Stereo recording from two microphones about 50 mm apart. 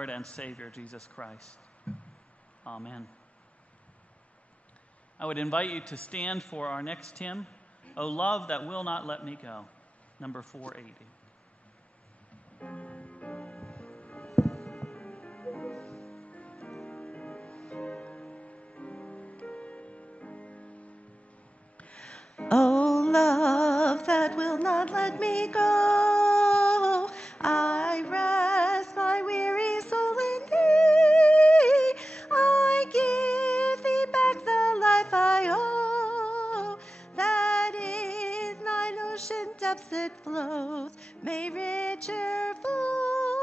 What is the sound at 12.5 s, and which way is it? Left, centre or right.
Music, left.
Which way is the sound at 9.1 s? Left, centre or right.
Left.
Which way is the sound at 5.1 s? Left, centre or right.
Left.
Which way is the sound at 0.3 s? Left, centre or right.
Left.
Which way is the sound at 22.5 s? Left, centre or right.
Centre.